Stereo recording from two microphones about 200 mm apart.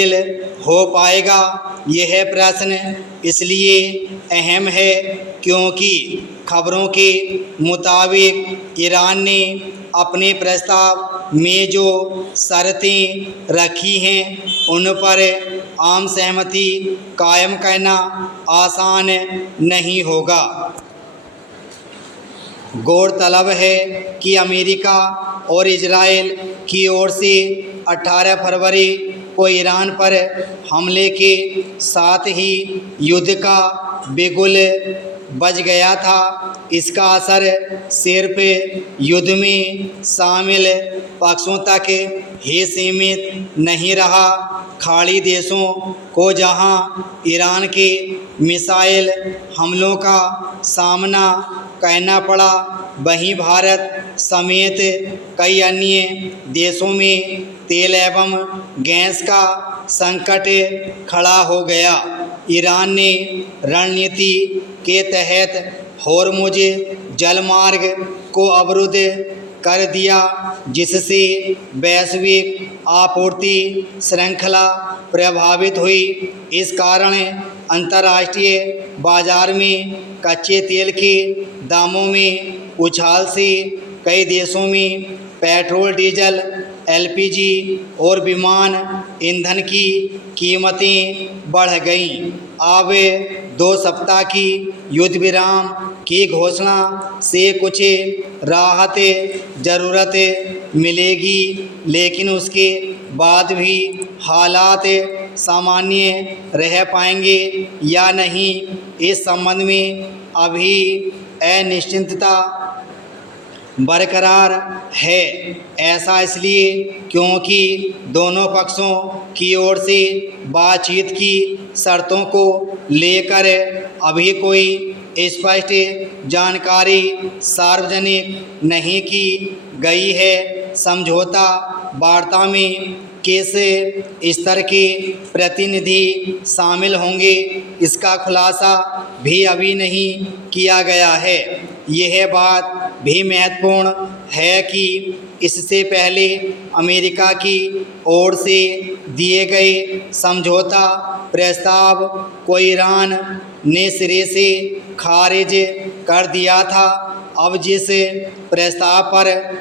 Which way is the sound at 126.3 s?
30° right (ahead or behind).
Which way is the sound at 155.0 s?
30° right (ahead or behind).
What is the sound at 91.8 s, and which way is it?
A man's voice, 30° right (ahead or behind).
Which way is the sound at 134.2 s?
30° right (ahead or behind).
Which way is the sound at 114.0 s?
30° right (ahead or behind).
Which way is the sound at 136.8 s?
30° right (ahead or behind).